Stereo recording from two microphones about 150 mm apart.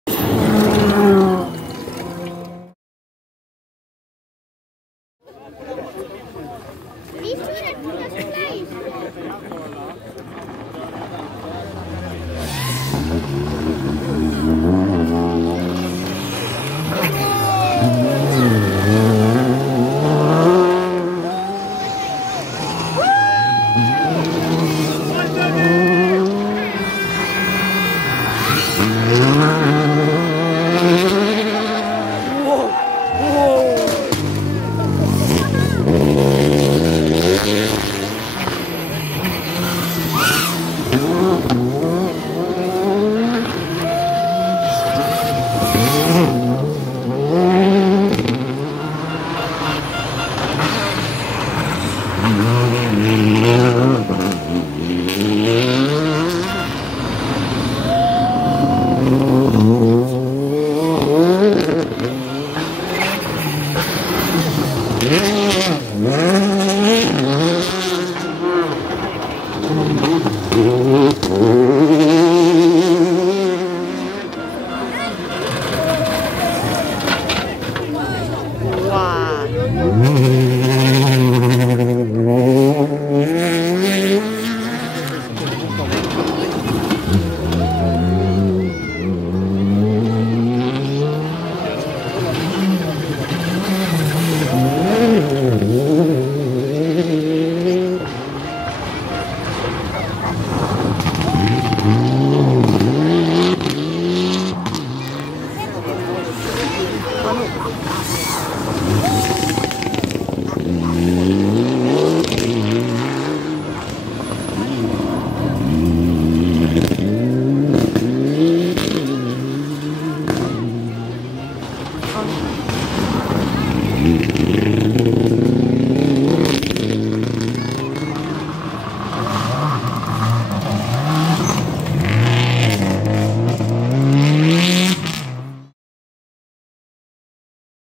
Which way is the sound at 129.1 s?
10° right (ahead or behind).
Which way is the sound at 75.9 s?
10° right (ahead or behind).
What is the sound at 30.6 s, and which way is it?
Insect, centre (ahead or behind).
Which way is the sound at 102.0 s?
Centre (ahead or behind).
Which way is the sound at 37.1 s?
Centre (ahead or behind).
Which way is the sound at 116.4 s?
5° right (ahead or behind).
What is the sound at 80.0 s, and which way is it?
Toothbrush, 20° right (ahead or behind).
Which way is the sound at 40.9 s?
5° right (ahead or behind).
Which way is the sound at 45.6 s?
15° right (ahead or behind).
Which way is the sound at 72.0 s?
Centre (ahead or behind).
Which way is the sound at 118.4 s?
5° left (ahead or behind).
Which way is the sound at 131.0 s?
5° right (ahead or behind).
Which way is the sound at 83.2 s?
15° left (ahead or behind).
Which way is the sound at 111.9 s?
Centre (ahead or behind).